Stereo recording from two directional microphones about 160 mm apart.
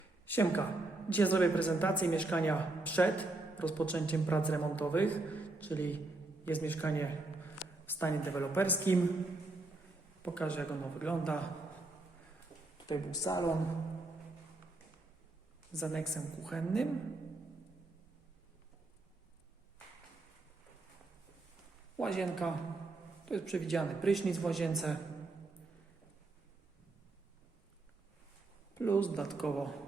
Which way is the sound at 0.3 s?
10° left (ahead or behind).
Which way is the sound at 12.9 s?
25° left (ahead or behind).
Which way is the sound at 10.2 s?
10° left (ahead or behind).